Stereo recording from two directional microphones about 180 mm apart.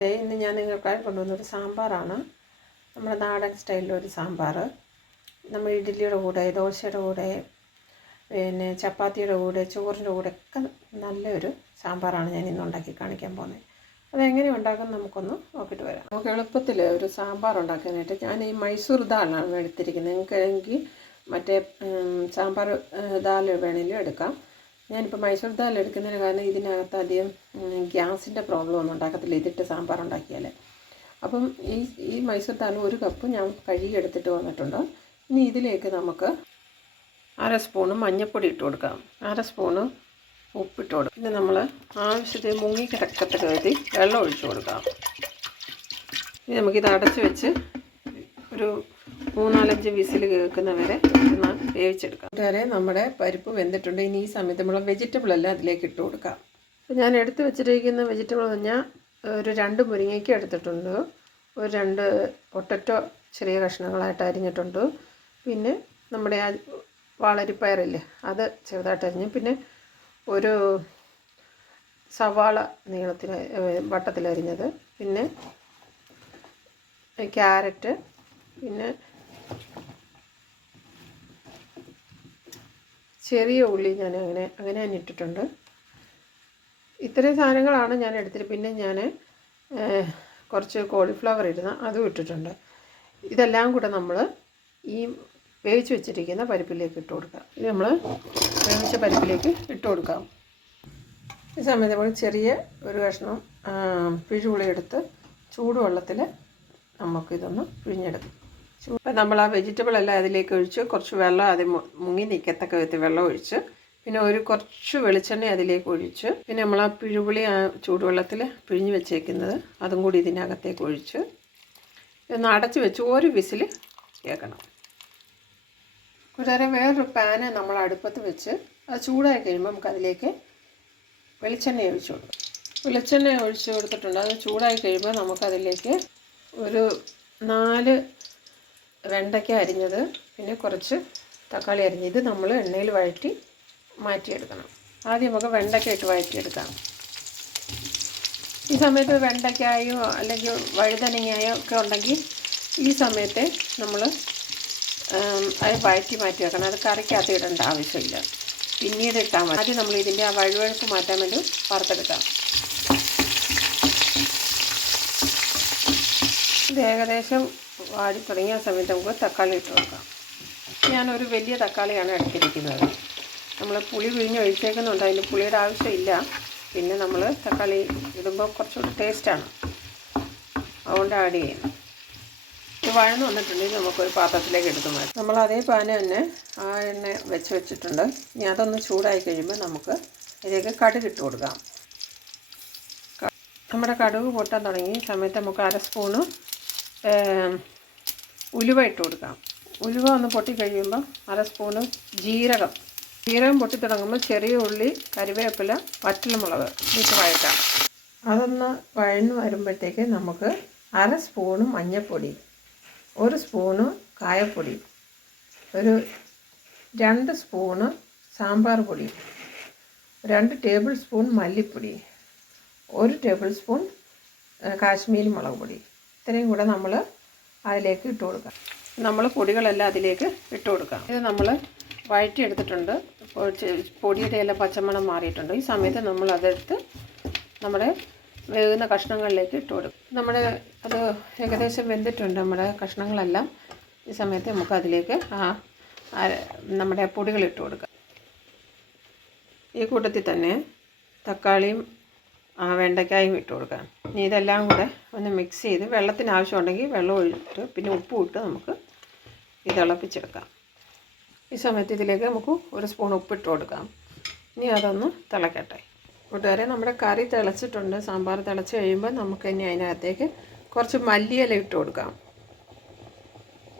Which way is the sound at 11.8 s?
30° left (ahead or behind).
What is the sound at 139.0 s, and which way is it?
Frying, 25° left (ahead or behind).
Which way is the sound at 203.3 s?
15° left (ahead or behind).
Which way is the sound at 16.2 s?
30° left (ahead or behind).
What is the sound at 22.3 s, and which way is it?
Speech, 25° left (ahead or behind).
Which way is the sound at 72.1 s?
15° left (ahead or behind).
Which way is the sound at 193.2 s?
15° left (ahead or behind).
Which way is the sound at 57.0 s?
15° left (ahead or behind).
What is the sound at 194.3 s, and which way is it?
Speech, 15° left (ahead or behind).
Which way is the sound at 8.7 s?
30° left (ahead or behind).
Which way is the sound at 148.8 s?
15° left (ahead or behind).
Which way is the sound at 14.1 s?
25° left (ahead or behind).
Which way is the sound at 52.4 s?
30° left (ahead or behind).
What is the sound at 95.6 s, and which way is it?
Speech, 10° left (ahead or behind).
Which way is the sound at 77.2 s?
20° left (ahead or behind).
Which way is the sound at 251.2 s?
15° left (ahead or behind).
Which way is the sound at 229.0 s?
10° left (ahead or behind).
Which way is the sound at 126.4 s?
30° left (ahead or behind).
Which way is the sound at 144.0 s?
20° left (ahead or behind).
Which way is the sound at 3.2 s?
25° left (ahead or behind).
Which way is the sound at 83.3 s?
20° left (ahead or behind).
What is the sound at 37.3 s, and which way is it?
Speech, 10° left (ahead or behind).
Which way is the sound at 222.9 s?
15° left (ahead or behind).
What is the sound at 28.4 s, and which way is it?
A woman's voice, 25° left (ahead or behind).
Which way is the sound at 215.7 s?
20° left (ahead or behind).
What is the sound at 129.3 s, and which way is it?
Speech, 25° left (ahead or behind).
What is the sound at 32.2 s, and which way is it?
A woman's voice, 25° left (ahead or behind).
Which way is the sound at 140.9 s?
20° left (ahead or behind).